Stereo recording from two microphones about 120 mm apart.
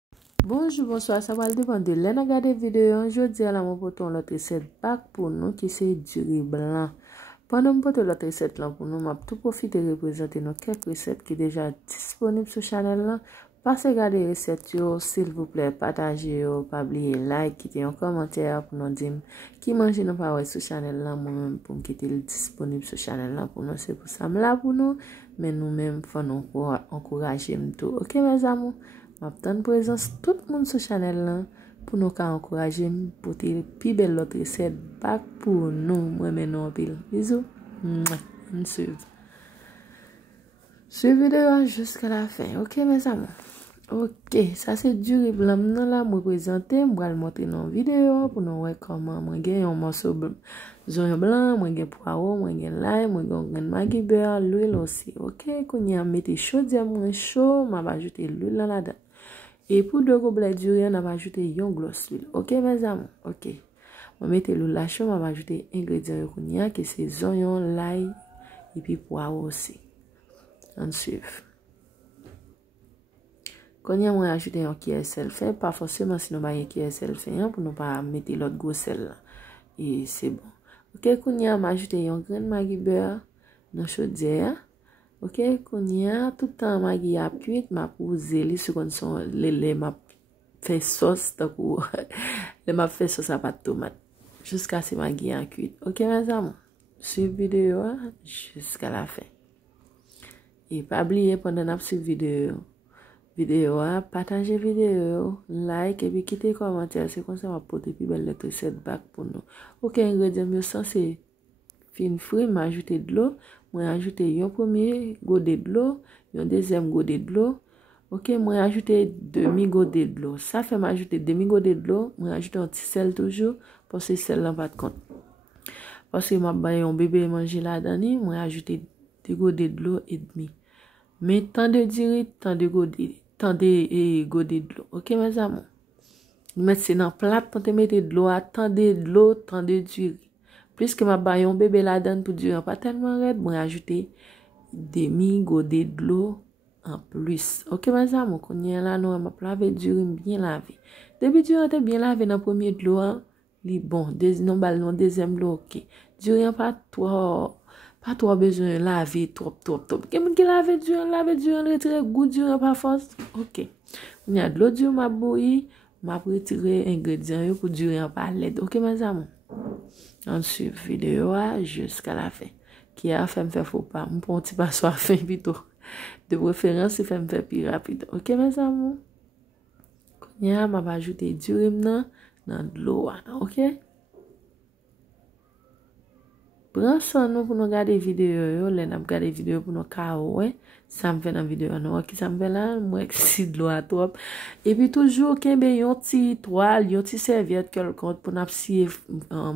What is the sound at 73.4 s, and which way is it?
Speech, 25° left (ahead or behind).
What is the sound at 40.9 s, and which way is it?
A woman's voice, 30° left (ahead or behind).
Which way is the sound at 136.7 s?
10° left (ahead or behind).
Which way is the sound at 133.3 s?
10° left (ahead or behind).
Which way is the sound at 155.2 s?
5° left (ahead or behind).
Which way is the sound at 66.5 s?
20° left (ahead or behind).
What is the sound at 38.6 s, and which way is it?
Speech, 15° left (ahead or behind).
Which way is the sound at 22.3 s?
25° left (ahead or behind).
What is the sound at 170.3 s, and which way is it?
Speech, 10° left (ahead or behind).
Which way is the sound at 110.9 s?
15° left (ahead or behind).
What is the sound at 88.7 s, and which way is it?
Speech, 15° left (ahead or behind).